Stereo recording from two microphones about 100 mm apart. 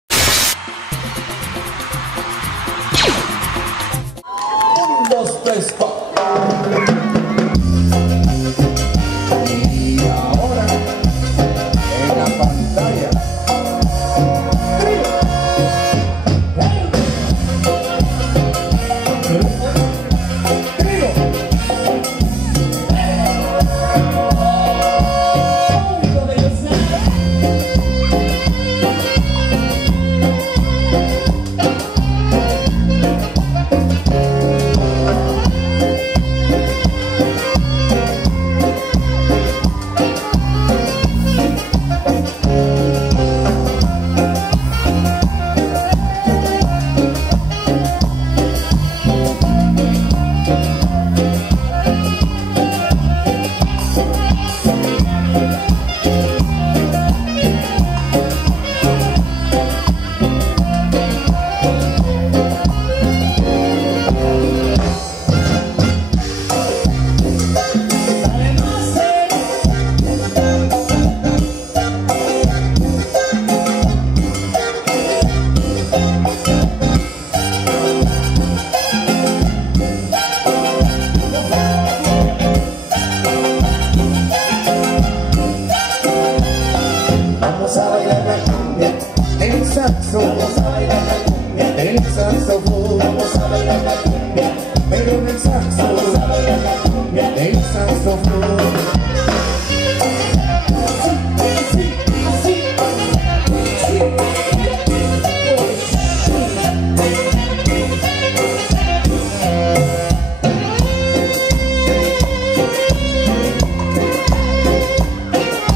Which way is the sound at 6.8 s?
5° left (ahead or behind).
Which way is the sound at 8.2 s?
35° right (ahead or behind).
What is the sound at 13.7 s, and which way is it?
Music, 35° right (ahead or behind).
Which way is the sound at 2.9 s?
Centre (ahead or behind).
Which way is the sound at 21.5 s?
60° right (ahead or behind).